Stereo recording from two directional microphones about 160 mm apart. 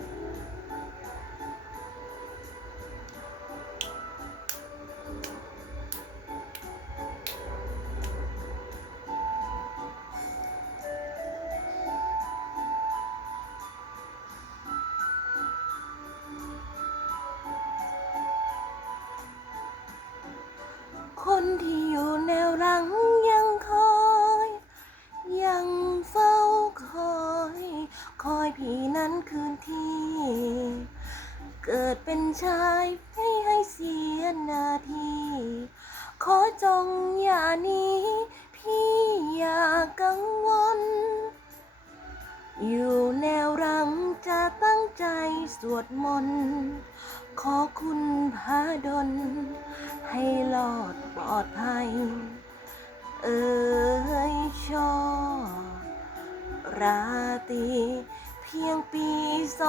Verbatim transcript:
คนที่อยู่แนวหลังยังคอยยังเฝ้าคอยคอยพี่นั้นคืนที่เกิดเป็นชายไม่ให้เสียนาทีขอจงอย่าหนีพี่อย่ากังวลอยู่แนวหลังจะตั้งใจสวดมนต์ขอคุณพาดลให้รอดปลอดภัยเอ่ยชอราตรีเพียงปีสอง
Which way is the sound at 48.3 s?
15° left (ahead or behind).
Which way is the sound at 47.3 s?
15° left (ahead or behind).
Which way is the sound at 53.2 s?
15° left (ahead or behind).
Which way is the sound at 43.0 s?
15° left (ahead or behind).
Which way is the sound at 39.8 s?
15° left (ahead or behind).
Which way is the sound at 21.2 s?
15° left (ahead or behind).